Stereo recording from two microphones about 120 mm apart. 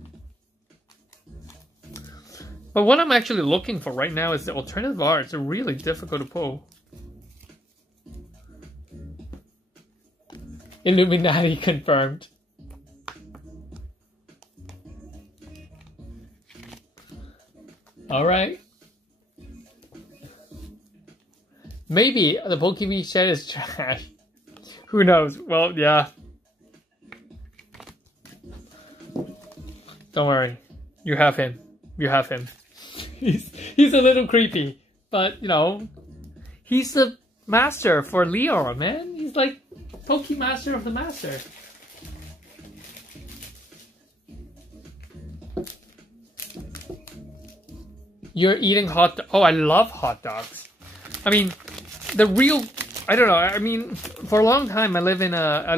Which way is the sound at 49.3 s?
5° left (ahead or behind).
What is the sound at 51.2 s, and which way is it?
Speech, 15° left (ahead or behind).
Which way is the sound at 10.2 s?
40° left (ahead or behind).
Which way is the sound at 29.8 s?
40° left (ahead or behind).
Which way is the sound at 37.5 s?
20° left (ahead or behind).